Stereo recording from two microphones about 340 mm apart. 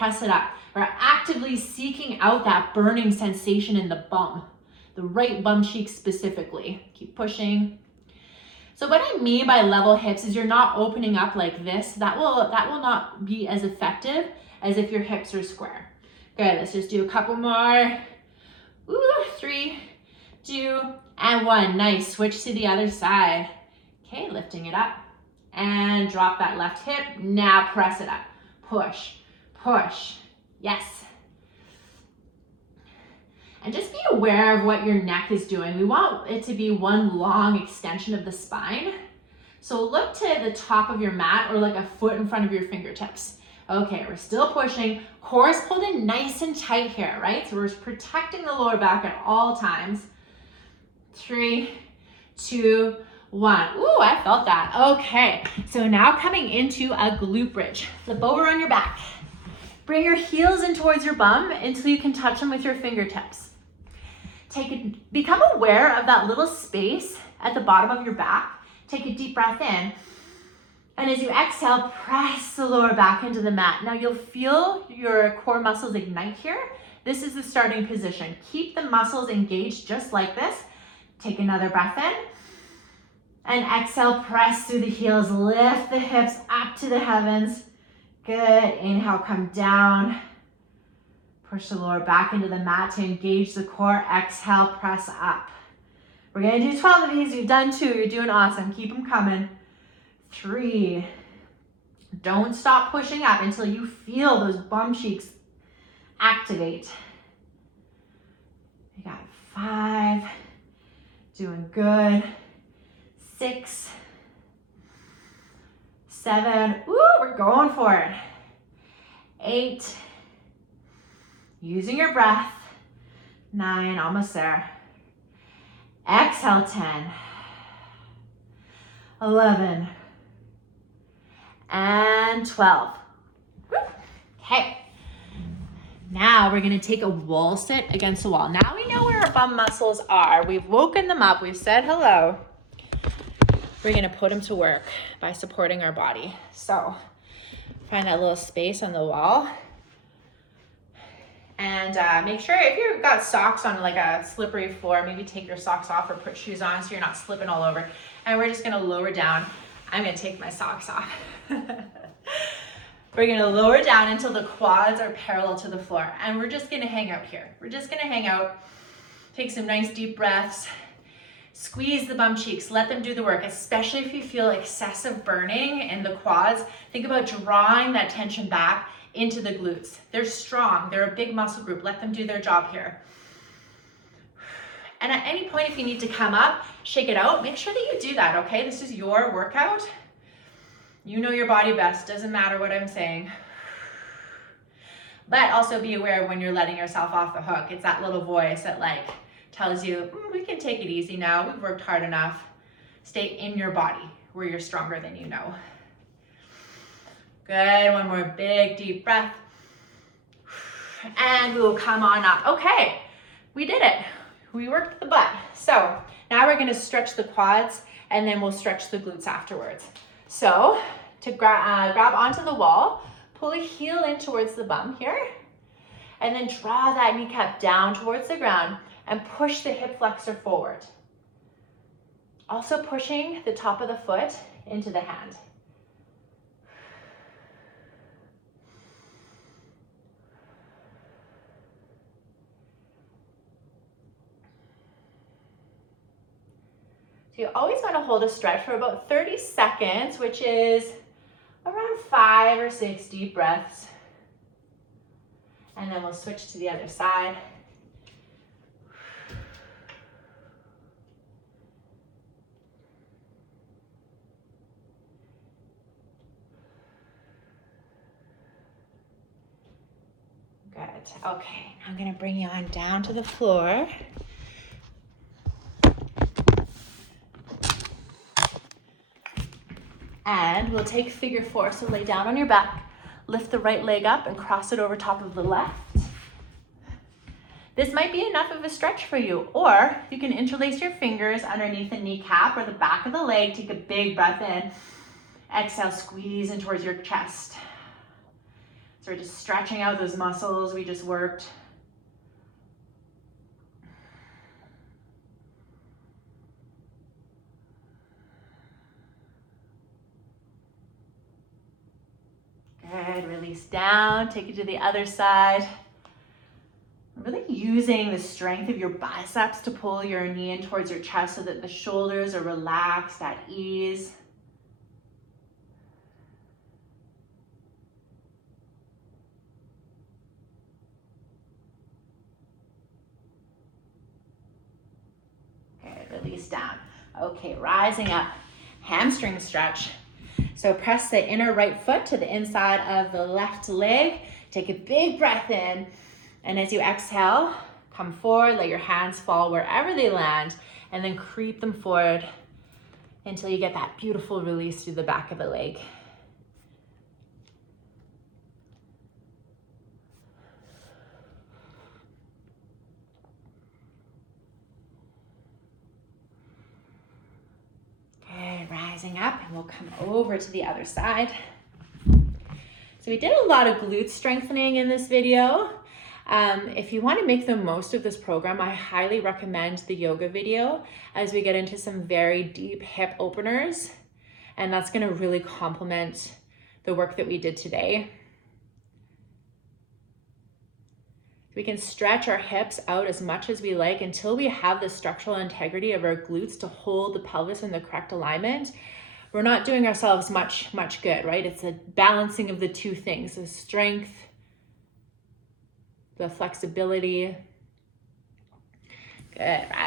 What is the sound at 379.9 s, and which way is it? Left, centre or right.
A woman's voice, centre.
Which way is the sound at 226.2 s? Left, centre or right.
Centre.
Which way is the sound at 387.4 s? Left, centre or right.
Centre.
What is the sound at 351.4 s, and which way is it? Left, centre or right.
Speech, centre.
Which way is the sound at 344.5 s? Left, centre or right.
Centre.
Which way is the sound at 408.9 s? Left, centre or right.
Centre.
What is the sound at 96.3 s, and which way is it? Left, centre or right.
A woman's voice, centre.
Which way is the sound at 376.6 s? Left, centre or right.
Centre.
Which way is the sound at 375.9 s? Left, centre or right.
Centre.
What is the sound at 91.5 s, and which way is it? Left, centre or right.
A woman's voice, centre.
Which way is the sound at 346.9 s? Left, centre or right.
Centre.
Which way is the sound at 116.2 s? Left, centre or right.
Centre.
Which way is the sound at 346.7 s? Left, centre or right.
Centre.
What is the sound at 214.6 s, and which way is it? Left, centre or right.
Speech, centre.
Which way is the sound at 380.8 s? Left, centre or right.
Centre.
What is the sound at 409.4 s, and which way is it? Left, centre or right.
Speech, centre.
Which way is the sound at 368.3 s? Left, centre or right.
Centre.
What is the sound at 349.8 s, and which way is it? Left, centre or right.
Speech, centre.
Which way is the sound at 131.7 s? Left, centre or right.
Centre.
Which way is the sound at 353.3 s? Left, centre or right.
Centre.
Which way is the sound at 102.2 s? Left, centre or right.
Centre.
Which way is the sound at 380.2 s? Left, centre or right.
Centre.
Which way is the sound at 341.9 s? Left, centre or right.
Centre.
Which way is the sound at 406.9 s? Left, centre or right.
Centre.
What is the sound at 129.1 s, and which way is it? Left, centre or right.
Speech, centre.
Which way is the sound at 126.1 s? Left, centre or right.
Centre.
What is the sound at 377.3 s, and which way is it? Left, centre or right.
A woman's voice, centre.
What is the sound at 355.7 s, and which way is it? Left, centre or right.
Speech, centre.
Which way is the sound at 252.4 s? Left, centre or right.
Centre.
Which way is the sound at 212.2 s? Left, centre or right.
Centre.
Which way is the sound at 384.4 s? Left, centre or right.
Centre.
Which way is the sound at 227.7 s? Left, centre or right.
Centre.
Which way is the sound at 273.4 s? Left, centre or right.
Centre.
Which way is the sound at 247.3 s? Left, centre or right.
Centre.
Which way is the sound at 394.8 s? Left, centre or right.
Centre.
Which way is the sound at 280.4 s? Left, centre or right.
Centre.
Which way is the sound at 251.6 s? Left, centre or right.
Centre.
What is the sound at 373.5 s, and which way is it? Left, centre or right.
A woman's voice, centre.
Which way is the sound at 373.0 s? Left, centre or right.
Centre.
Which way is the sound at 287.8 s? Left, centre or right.
Centre.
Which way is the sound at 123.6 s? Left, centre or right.
Centre.